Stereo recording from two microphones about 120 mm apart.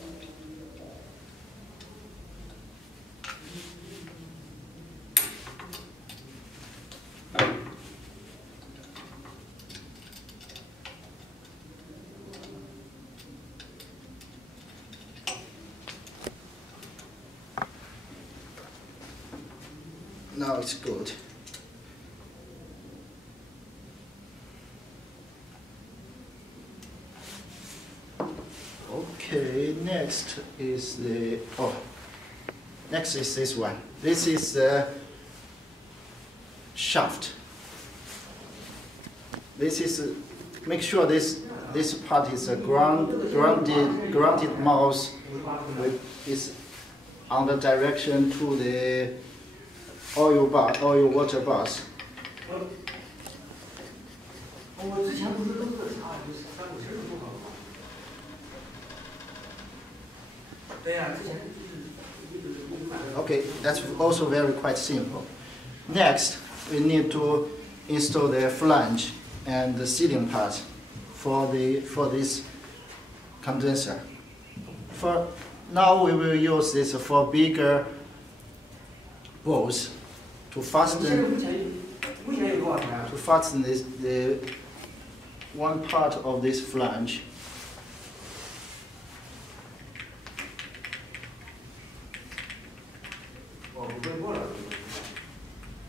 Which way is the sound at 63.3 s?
Centre (ahead or behind).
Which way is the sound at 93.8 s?
30° right (ahead or behind).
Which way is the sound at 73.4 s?
Centre (ahead or behind).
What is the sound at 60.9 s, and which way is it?
A man's voice, 25° right (ahead or behind).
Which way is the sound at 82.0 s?
5° left (ahead or behind).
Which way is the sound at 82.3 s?
20° right (ahead or behind).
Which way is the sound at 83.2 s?
Centre (ahead or behind).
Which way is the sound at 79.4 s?
Centre (ahead or behind).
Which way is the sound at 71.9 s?
Centre (ahead or behind).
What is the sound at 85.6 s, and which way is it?
A man's voice, centre (ahead or behind).